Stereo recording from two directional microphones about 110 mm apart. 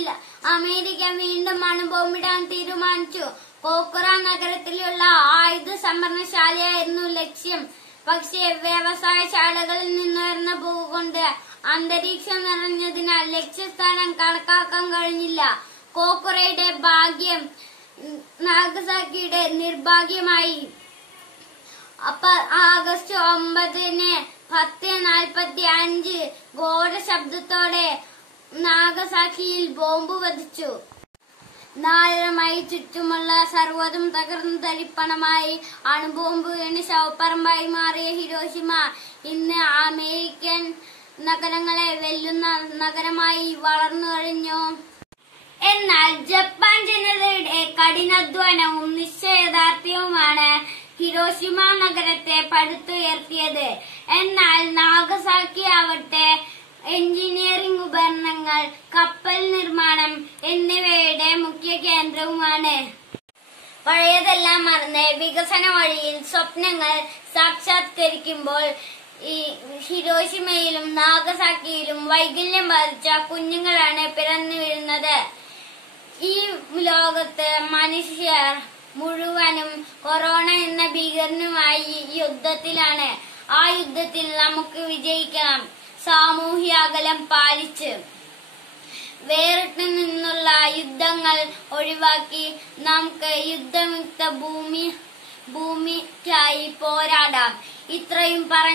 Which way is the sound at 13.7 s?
15° left (ahead or behind).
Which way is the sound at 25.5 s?
50° left (ahead or behind).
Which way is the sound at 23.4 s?
50° left (ahead or behind).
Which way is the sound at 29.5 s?
15° left (ahead or behind).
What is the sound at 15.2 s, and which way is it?
A child's voice, 15° left (ahead or behind).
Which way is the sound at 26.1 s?
10° left (ahead or behind).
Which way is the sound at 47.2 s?
20° left (ahead or behind).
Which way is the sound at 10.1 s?
15° left (ahead or behind).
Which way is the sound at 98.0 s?
Centre (ahead or behind).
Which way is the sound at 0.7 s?
50° left (ahead or behind).